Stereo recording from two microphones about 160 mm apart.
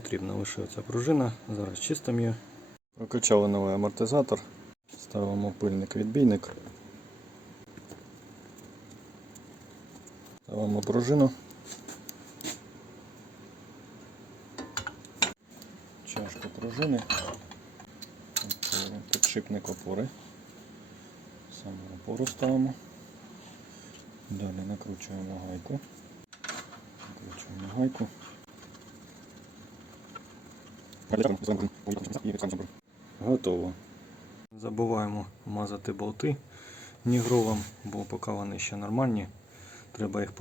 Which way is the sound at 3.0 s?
20° right (ahead or behind).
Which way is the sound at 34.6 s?
15° left (ahead or behind).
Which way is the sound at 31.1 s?
45° right (ahead or behind).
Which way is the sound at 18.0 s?
40° right (ahead or behind).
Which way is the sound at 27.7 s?
40° right (ahead or behind).